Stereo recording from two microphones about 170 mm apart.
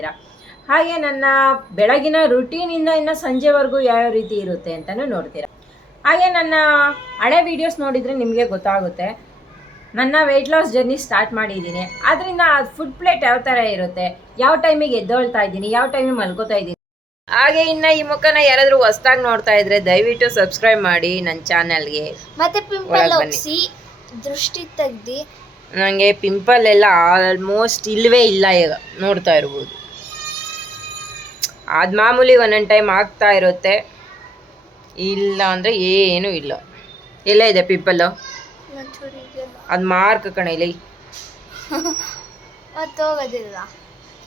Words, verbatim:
ಹಾಗೆ ನನ್ನ ಬೆಳಗಿನ ರುಟೀನಿಂದ ಇನ್ನು ಸಂಜೆವರೆಗೂ ಯಾವ್ಯಾವ ರೀತಿ ಇರುತ್ತೆ ಅಂತಲೂ ನೋಡ್ತೀರಾ. ಹಾಗೆ ನನ್ನ ಹಳೆ ವೀಡಿಯೋಸ್ ನೋಡಿದರೆ ನಿಮಗೆ ಗೊತ್ತಾಗುತ್ತೆ ನನ್ನ ವೆಯ್ಟ್ ಲಾಸ್ ಜರ್ನಿ ಸ್ಟಾರ್ಟ್ ಮಾಡಿದ್ದೀನಿ. ಅದರಿಂದ ಅದು ಫುಡ್ ಪ್ಲೇಟ್ ಯಾವ ಥರ ಇರುತ್ತೆ, ಯಾವ ಟೈಮಿಗೆ ಎದ್ದೊಳ್ತಾ ಇದ್ದೀನಿ, ಯಾವ ಟೈಮಿಗೆ ಮಲ್ಕೋತಾ ಇದ್ದೀನಿ. ಹಾಗೆ ಇನ್ನು ಈ ಮುಖನ ಯಾರಾದರೂ ಹೊಸ್ದಾಗಿ ನೋಡ್ತಾ ಇದ್ರೆ ದಯವಿಟ್ಟು ಸಬ್ಸ್ಕ್ರೈಬ್ ಮಾಡಿ ನನ್ನ ಚಾನಲ್ಗೆ. ಮತ್ತೆ ಪಿಂಪಲ್ ಹೋಗಿಸಿ ದೃಷ್ಟಿ ತೆಗ್ದು ನನಗೆ ಪಿಂಪಲ್ ಎಲ್ಲ ಆಲ್ಮೋಸ್ಟ್ ಇಲ್ಲವೇ ಇಲ್ಲ ಈಗ ನೋಡ್ತಾ ಇರ್ಬೋದು. ಅದು ಮಾಮೂಲಿ ಒಂದೊಂದು ಟೈಮ್ ಆಗ್ತಾ ಇರುತ್ತೆ, ಇಲ್ಲ ಅಂದರೆ ಏನೂ ಇಲ್ಲ. ಎಲ್ಲ ಇದೆ ಪಿಂಪಲ್ಲು, ಅದು ಮಾರ್ಕ್ ಕಣ ಇಲ್ಲಿ ಹೋಗೋದಿಲ್ಲ.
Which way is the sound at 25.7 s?
5° left (ahead or behind).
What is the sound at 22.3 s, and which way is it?
A woman's voice, 25° left (ahead or behind).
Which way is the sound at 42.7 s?
25° left (ahead or behind).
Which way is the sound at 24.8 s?
40° left (ahead or behind).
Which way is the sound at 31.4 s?
Centre (ahead or behind).